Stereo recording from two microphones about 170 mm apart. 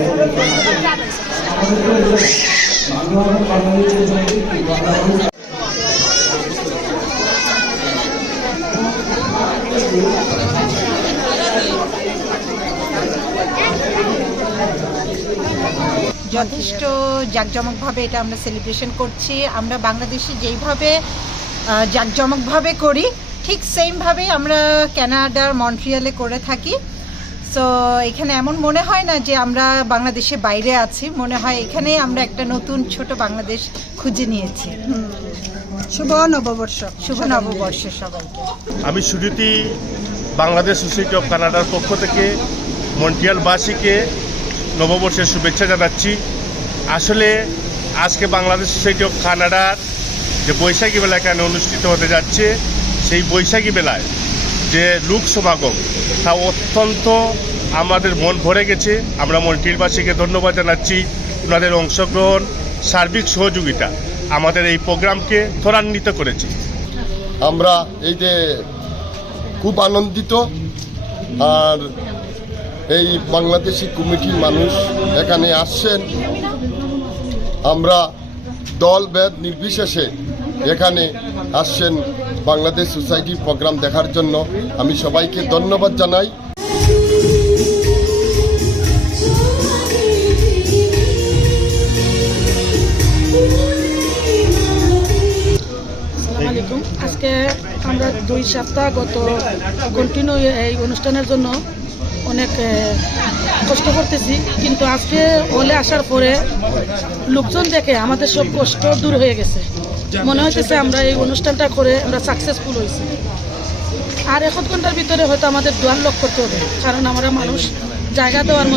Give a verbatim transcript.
যথেষ্ট জাঁকজমকভাবে এটা আমরা সেলিব্রেশন করছি। আমরা বাংলাদেশে যেইভাবে জাঁকজমকভাবে করি ঠিক সেমভাবেই আমরা কানাডার মন্ট্রিয়ালে করে থাকি। সো এখানে এমন মনে হয় না যে আমরা বাংলাদেশে বাইরে আছি, মনে হয় এখানেই আমরা একটা নতুন ছোট বাংলাদেশ খুঁজে নিয়েছি। শুভ নববর্ষ। শুভ নববর্ষ সবাইকে। আমি শুরুতেই বাংলাদেশ সোসাইটি অফ কানাডার পক্ষ থেকে মন্ট্রিয়ালবাসীকে নববর্ষের শুভেচ্ছা জানাচ্ছি। আসলে আজকে বাংলাদেশ সোসাইটি অফ কানাডার যে বৈশাখী মেলা এখানে অনুষ্ঠিত হতে যাচ্ছে, সেই বৈশাখী মেলায় যে লোক সমাগম তা অত্যন্ত আমাদের মন ভরে গেছে। আমরা মন্ট্রিয়ালবাসীকে ধন্যবাদ জানাচ্ছি, ওনাদের অংশগ্রহণ সার্বিক সহযোগিতা আমাদের এই প্রোগ্রামকে ত্বরান্বিত করেছে। আমরা এই যে খুব আনন্দিত, আর এই বাংলাদেশি কমিটির মানুষ এখানে আসছেন। আমরা দল ভেদ নির্বিশেষে এখানে আসছেন বাংলাদেশ সোসাইটির প্রোগ্রাম দেখার জন্য। আমি সবাইকে ধন্যবাদ জানাই। আজকে আমরা দুই সপ্তাহ গত কন্টিনিউ এই অনুষ্ঠানের জন্য অনেক কষ্ট করতেছি, কিন্তু আজকে হলে আসার পরে লোকজন দেখে আমাদের সব কষ্ট দূর হয়ে গেছে। মনে হইতেছে আমরা এই অনুষ্ঠানটা করে আমরা সাকসেসফুল হয়েছি। আর এক ঘন্টার ভিতরে হয়তো আমাদের দুয়ার লক করতে হবে, কারণ আমরা মানুষ জায়গা দেওয়ার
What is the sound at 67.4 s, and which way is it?
Speech, 15° left (ahead or behind).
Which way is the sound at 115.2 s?
20° right (ahead or behind).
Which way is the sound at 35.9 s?
15° left (ahead or behind).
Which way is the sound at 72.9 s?
15° left (ahead or behind).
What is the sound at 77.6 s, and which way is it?
A man's voice, 20° left (ahead or behind).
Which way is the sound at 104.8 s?
10° left (ahead or behind).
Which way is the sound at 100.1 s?
5° left (ahead or behind).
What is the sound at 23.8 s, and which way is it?
A woman's voice, 10° right (ahead or behind).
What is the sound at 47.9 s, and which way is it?
Speech, 10° left (ahead or behind).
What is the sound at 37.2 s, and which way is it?
A woman's voice, 15° right (ahead or behind).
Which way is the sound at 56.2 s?
5° left (ahead or behind).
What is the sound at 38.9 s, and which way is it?
A man's voice, 15° left (ahead or behind).